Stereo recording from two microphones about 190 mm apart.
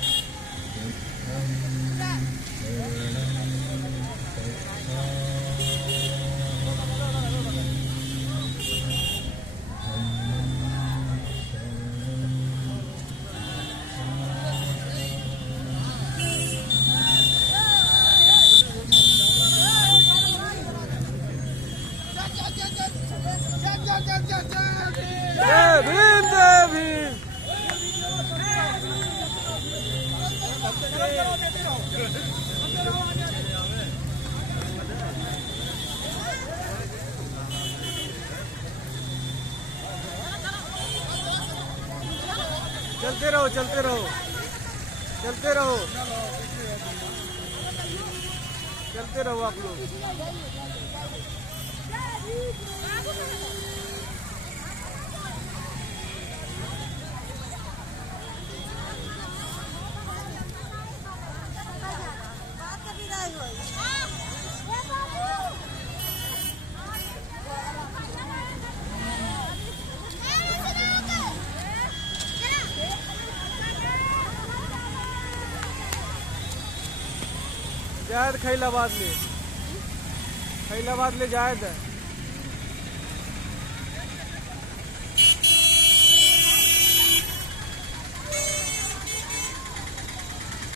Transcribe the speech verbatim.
चलते रहो चलते रहो चलते रहो चलते रहो आप लोग। जायद खैलाबाद ले खैलाबाद ले जायद है।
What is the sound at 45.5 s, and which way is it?
Speech, 15° right (ahead or behind).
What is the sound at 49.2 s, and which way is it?
Speech, 10° right (ahead or behind).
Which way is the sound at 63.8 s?
5° left (ahead or behind).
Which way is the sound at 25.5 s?
15° right (ahead or behind).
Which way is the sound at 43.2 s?
15° right (ahead or behind).